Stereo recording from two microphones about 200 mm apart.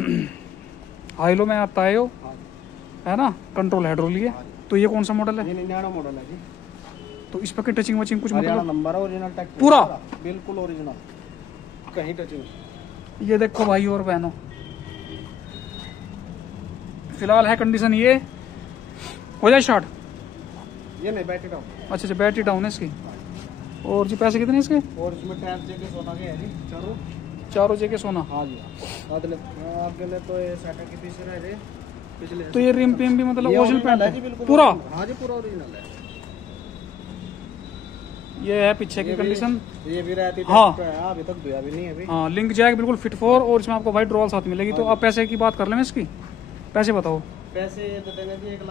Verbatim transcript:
High low में आता है वो है ना, कंट्रोल हाइड्रोलिक है। तो ये कौन सा मॉडल है? ये नया मॉडल है जी। तो इस पर टचिंग वचिंग कुछ मतलब नंबर है, ओरिजिनल टैग पूरा बिल्कुल ओरिजिनल, कहीं टचिंग। ये देखो भाई और बहनों, फिलहाल है कंडीशन ये। हो जाए स्टार्ट? ये नहीं, बैटरी डाउन। अच्छा अच्छा, बैटरी डाउन है इसकी। और जी पैसे कितने इसके? और इसमें टायर जेके सोना के है जी, चारों चारों जेके सोना। हाँ जी, आगे तो ये साटा के पीछे रह रहे पिछले। तो ये रिम पिम भी मतलब ओरिजिनल पैंट है जी, बिल्कुल पूरा। हाँ जी, पूरा ओरिजिनल है। ये है पीछे की कंडीशन, ये भी रहती है। हाँ अभी तक धोया भी नहीं है अभी। हाँ, लिंक जैक बिल्कुल फिट फोर, और इसमें आपको वाइट ड्रॉल साथ मिलेगी। तो आप पैसे की बात कर लें इसकी, पैसे बताओ। पैसे तो देंगे जी एक लाख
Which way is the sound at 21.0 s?
40° right (ahead or behind).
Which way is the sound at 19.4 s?
5° right (ahead or behind).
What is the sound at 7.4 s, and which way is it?
A woman's voice, 10° left (ahead or behind).